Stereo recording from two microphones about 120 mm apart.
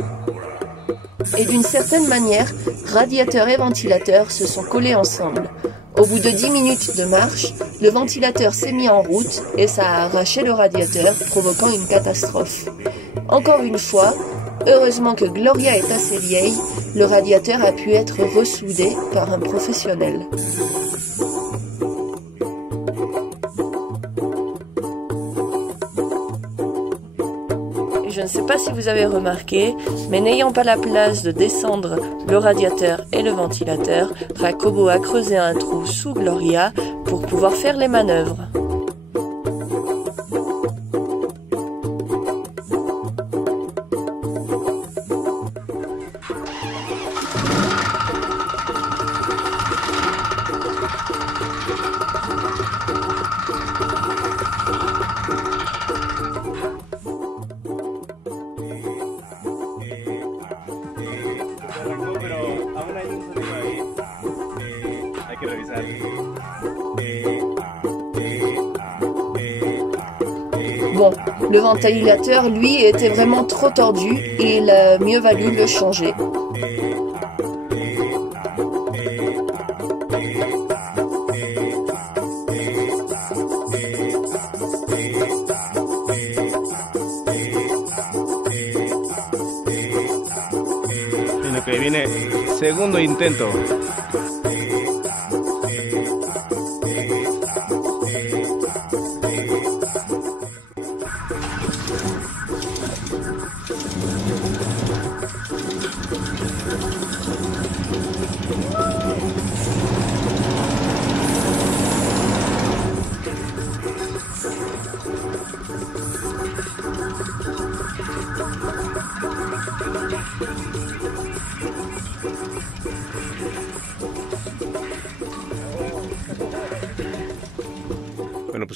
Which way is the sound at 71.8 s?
85° right.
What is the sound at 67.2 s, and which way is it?
Music, 35° right (ahead or behind).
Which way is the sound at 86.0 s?
35° right (ahead or behind).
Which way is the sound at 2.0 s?
80° right.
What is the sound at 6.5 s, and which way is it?
Speech, 90° right.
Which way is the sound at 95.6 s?
35° right (ahead or behind).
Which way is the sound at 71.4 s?
75° right (ahead or behind).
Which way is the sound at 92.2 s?
35° right (ahead or behind).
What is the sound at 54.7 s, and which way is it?
Music, 5° right (ahead or behind).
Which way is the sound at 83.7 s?
40° right (ahead or behind).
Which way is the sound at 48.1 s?
20° right (ahead or behind).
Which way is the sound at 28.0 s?
10° right (ahead or behind).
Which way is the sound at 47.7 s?
Centre (ahead or behind).